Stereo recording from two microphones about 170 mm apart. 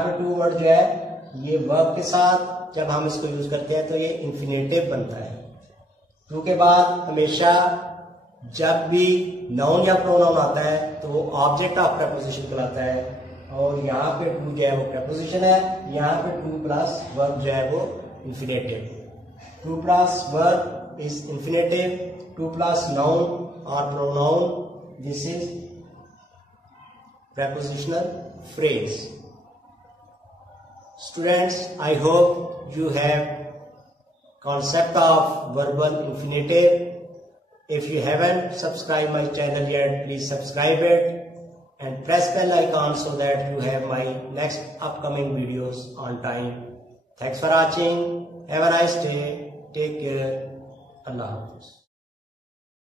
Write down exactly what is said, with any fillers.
To word जो है ये वर्ब के साथ जब हम इसको यूज करते हैं तो ये इंफिनिटिव बनता है। टू के बाद हमेशा जब भी नाउन या प्रोनाउन आता है तो वो ऑब्जेक्ट ऑफ प्रेपोजिशन कहलाता है, और यहाँ पे टू जो है वो प्रेपोजिशन है, यहाँ पे टू प्लस वर्ब जो है वो infinitive. Two plus verb is infinitive, two plus noun और pronoun this is prepositional phrase. Students, I hope you have concept of verbal infinitive. If you haven't subscribed my channel yet, please subscribe it and press bell icon so that you have my next upcoming videos on time. Thanks for watching. Have a nice day. Take care. Allah Hafiz.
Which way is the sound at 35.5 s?
20° right (ahead or behind).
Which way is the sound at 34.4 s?
20° right (ahead or behind).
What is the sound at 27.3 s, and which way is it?
A man's voice, 20° right (ahead or behind).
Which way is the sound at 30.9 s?
20° right (ahead or behind).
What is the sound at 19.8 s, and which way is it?
A man's voice, 15° right (ahead or behind).